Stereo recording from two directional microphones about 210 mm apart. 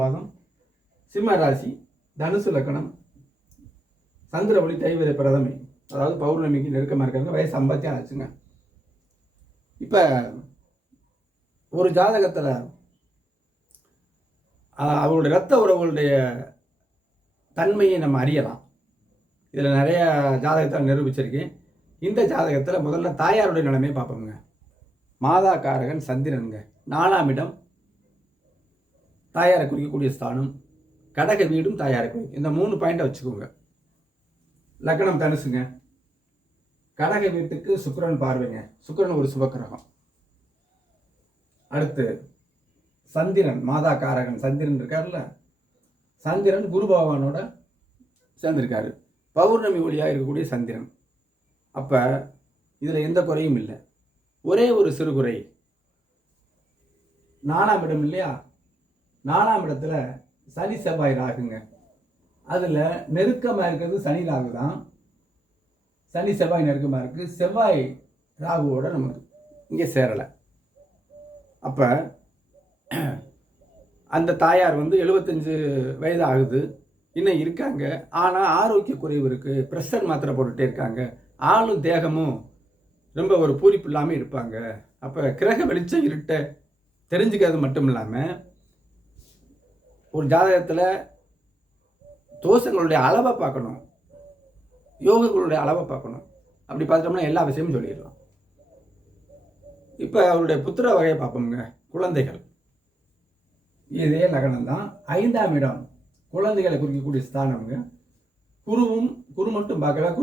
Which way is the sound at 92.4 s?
5° right (ahead or behind).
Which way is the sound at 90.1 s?
5° right (ahead or behind).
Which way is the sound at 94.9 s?
10° right (ahead or behind).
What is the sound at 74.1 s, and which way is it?
Speech, 5° right (ahead or behind).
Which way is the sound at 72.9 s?
5° right (ahead or behind).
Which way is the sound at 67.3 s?
15° right (ahead or behind).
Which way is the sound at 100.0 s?
5° left (ahead or behind).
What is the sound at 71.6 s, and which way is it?
Speech, 15° right (ahead or behind).